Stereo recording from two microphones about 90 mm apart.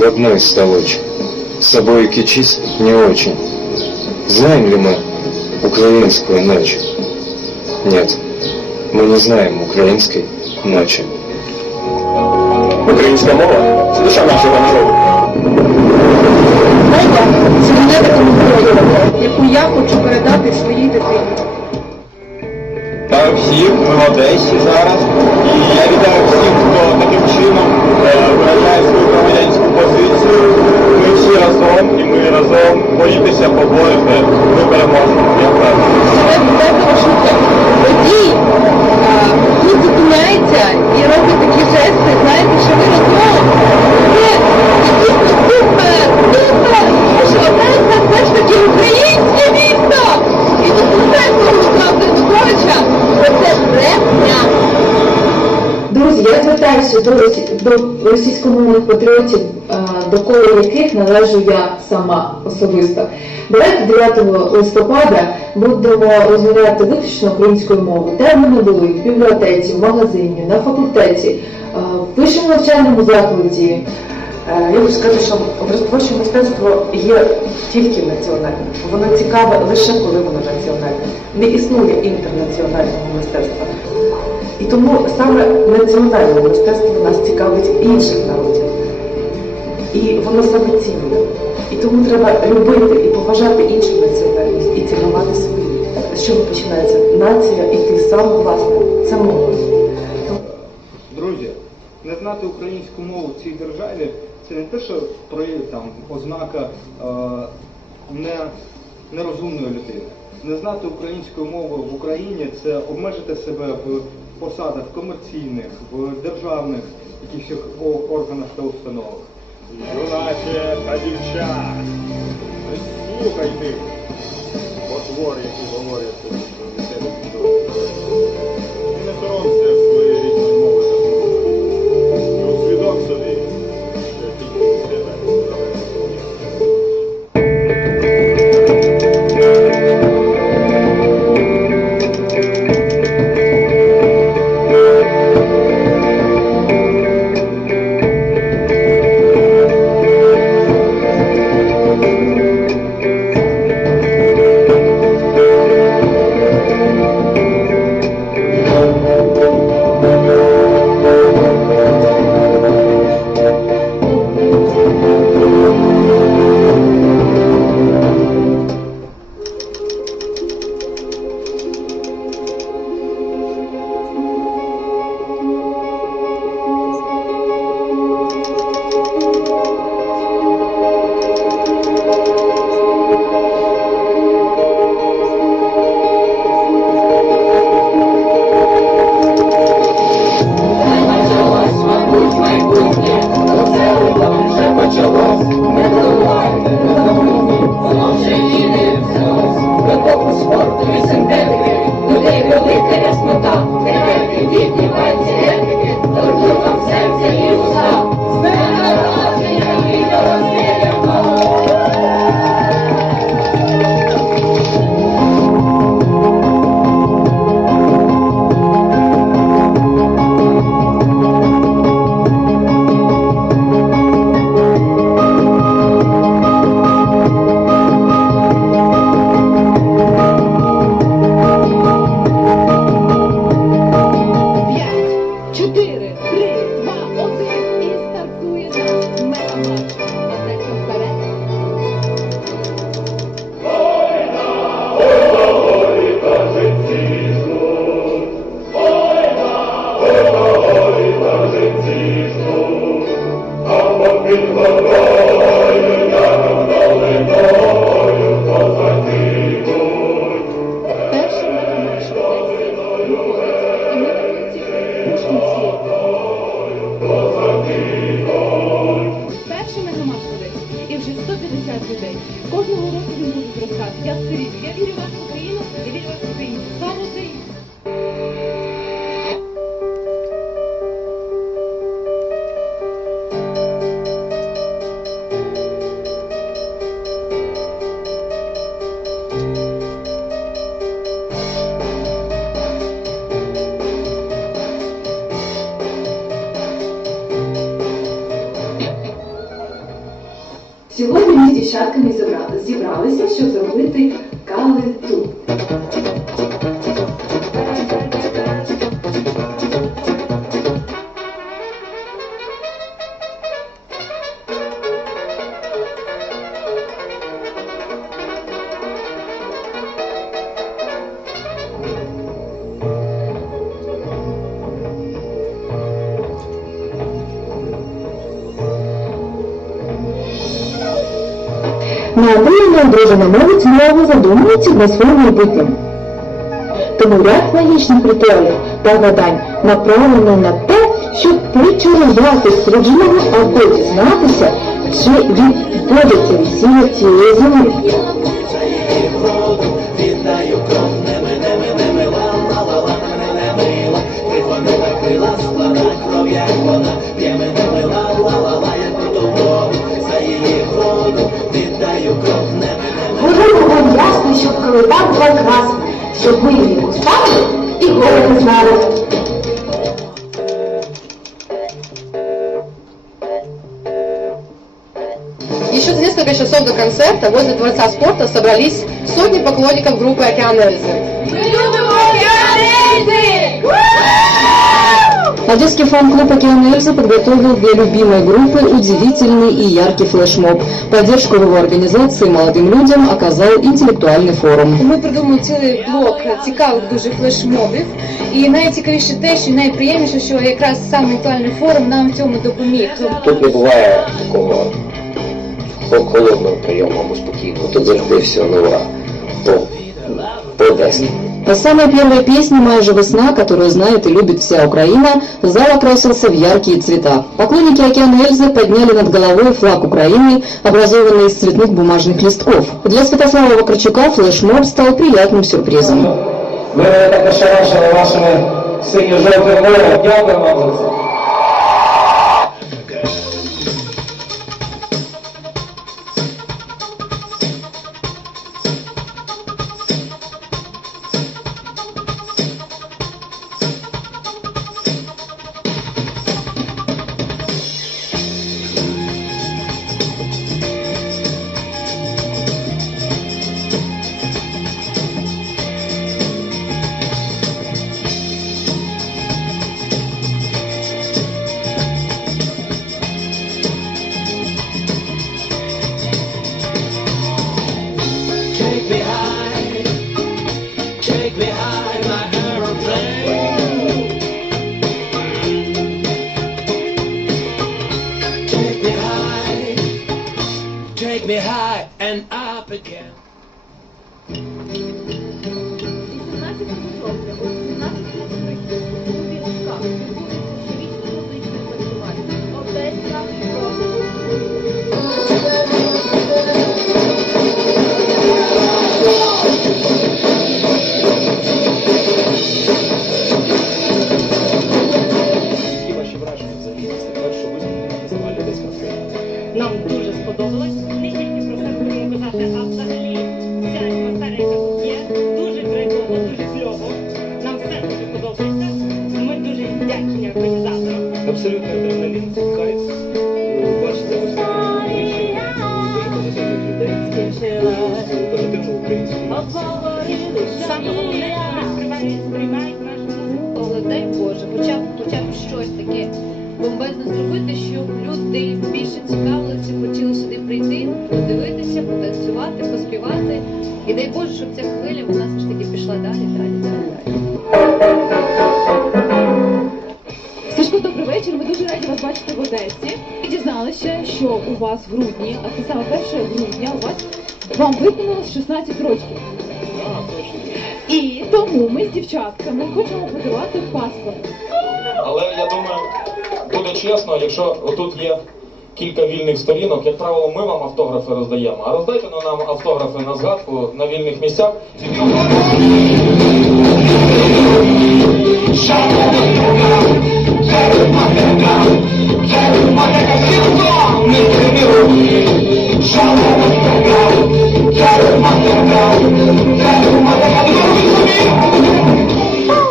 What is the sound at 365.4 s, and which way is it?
Music, 15° left (ahead or behind).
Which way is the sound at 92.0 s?
15° left (ahead or behind).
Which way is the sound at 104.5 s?
15° left (ahead or behind).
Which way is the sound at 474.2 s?
15° left (ahead or behind).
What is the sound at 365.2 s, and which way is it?
Speech, 10° left (ahead or behind).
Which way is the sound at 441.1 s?
15° left (ahead or behind).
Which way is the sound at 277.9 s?
15° left (ahead or behind).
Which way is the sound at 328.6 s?
15° left (ahead or behind).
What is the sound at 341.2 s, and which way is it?
Music, 40° left (ahead or behind).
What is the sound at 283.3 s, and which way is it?
Music, 15° left (ahead or behind).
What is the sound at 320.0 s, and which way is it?
Music, 15° left (ahead or behind).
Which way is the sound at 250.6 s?
20° left (ahead or behind).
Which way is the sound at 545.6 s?
15° left (ahead or behind).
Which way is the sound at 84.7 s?
15° left (ahead or behind).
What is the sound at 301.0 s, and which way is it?
Music, 15° left (ahead or behind).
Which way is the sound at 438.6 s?
15° left (ahead or behind).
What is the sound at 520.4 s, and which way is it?
Music, 15° left (ahead or behind).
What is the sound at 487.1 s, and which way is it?
Music, 15° left (ahead or behind).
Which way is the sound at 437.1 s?
15° left (ahead or behind).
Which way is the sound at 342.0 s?
10° left (ahead or behind).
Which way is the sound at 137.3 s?
20° left (ahead or behind).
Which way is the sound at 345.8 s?
10° left (ahead or behind).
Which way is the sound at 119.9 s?
15° left (ahead or behind).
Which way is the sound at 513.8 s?
15° left (ahead or behind).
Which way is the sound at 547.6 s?
15° left (ahead or behind).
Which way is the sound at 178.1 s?
15° left (ahead or behind).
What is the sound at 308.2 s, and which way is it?
Music, 15° left (ahead or behind).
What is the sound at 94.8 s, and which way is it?
Speech, 15° left (ahead or behind).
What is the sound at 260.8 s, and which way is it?
Music, 15° left (ahead or behind).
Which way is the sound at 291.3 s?
20° left (ahead or behind).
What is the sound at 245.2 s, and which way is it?
Chant, 15° left (ahead or behind).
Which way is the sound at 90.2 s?
15° left (ahead or behind).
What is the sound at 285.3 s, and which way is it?
Music, 15° left (ahead or behind).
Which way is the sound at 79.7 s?
15° left (ahead or behind).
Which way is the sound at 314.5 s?
15° left (ahead or behind).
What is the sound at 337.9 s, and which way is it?
Speech, centre (ahead or behind).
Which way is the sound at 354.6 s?
15° left (ahead or behind).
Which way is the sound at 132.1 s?
15° left (ahead or behind).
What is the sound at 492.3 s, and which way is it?
Music, 15° left (ahead or behind).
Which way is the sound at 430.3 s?
15° left (ahead or behind).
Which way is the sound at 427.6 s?
15° left (ahead or behind).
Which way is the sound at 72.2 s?
20° left (ahead or behind).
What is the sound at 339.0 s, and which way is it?
Music, 15° left (ahead or behind).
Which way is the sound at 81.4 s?
15° left (ahead or behind).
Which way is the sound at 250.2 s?
15° left (ahead or behind).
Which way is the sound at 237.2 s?
15° left (ahead or behind).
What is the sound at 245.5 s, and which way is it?
Music, 20° left (ahead or behind).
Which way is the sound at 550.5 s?
15° left (ahead or behind).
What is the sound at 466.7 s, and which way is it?
Music, 15° left (ahead or behind).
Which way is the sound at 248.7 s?
15° left (ahead or behind).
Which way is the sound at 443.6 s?
15° left (ahead or behind).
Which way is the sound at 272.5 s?
15° left (ahead or behind).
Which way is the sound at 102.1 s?
15° left (ahead or behind).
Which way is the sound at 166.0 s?
15° left (ahead or behind).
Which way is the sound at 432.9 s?
15° left (ahead or behind).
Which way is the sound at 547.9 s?
15° left (ahead or behind).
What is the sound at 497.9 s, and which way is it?
Music, 15° left (ahead or behind).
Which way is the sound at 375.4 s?
15° left (ahead or behind).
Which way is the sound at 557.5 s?
15° left (ahead or behind).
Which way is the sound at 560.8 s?
15° left (ahead or behind).